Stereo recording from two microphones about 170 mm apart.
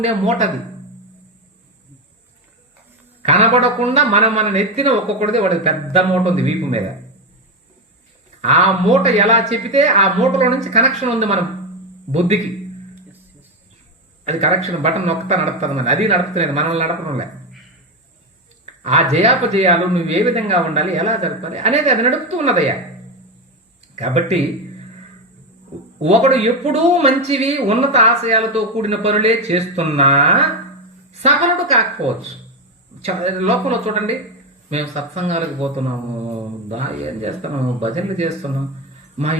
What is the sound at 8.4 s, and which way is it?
Speech, 40° right (ahead or behind).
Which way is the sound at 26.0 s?
40° right (ahead or behind).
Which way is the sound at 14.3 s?
40° right (ahead or behind).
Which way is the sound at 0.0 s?
45° right (ahead or behind).